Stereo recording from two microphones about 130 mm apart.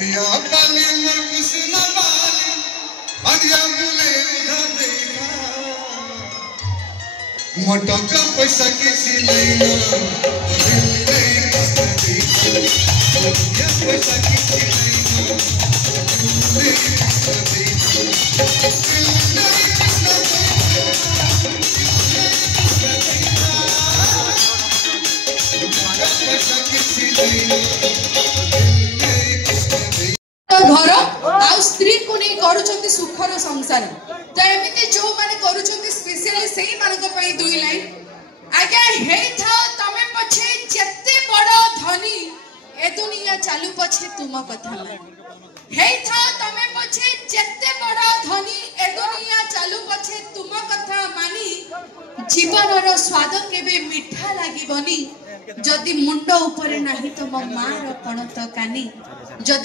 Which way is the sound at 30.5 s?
30° left (ahead or behind).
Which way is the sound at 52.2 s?
30° left (ahead or behind).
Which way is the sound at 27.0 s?
55° right (ahead or behind).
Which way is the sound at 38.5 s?
30° left (ahead or behind).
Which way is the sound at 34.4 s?
30° left (ahead or behind).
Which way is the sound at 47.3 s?
30° left (ahead or behind).